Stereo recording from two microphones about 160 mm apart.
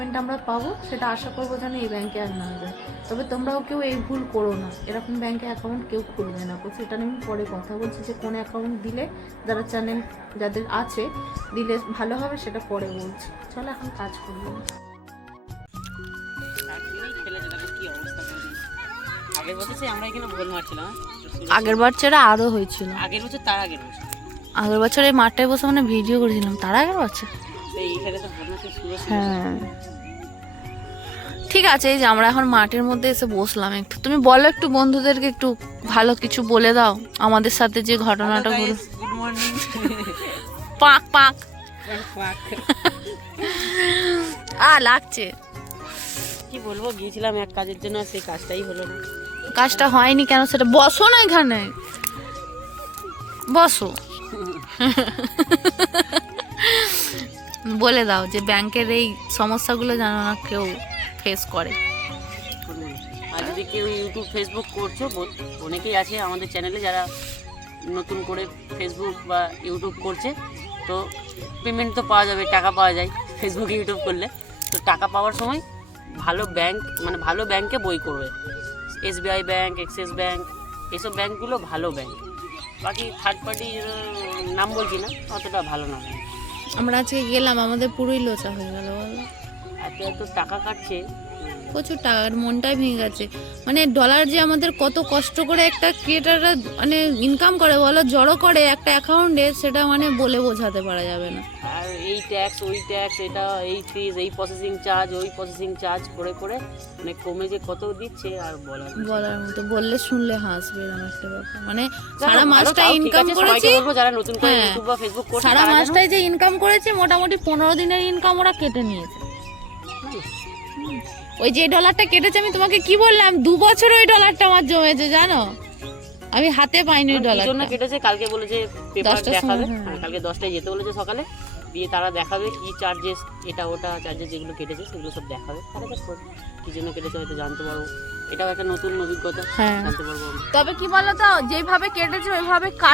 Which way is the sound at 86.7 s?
45° right (ahead or behind).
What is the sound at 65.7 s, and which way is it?
Speech, 30° left (ahead or behind).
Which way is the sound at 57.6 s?
Centre (ahead or behind).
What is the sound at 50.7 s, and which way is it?
Speech, 40° left (ahead or behind).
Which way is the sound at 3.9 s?
Centre (ahead or behind).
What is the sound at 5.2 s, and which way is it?
Speech, 15° left (ahead or behind).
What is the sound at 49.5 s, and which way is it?
Speech, 5° right (ahead or behind).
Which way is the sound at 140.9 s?
Centre (ahead or behind).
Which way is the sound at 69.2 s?
30° left (ahead or behind).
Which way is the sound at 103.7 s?
10° left (ahead or behind).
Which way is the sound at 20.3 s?
Centre (ahead or behind).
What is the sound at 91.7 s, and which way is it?
Speech, 50° right (ahead or behind).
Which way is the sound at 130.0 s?
10° left (ahead or behind).